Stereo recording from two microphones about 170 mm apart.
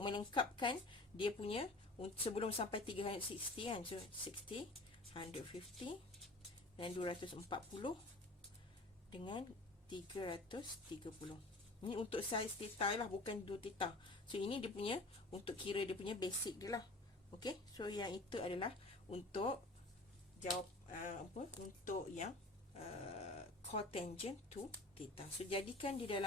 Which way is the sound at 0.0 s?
30° left (ahead or behind).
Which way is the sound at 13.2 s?
30° left (ahead or behind).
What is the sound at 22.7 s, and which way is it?
Speech, 35° left (ahead or behind).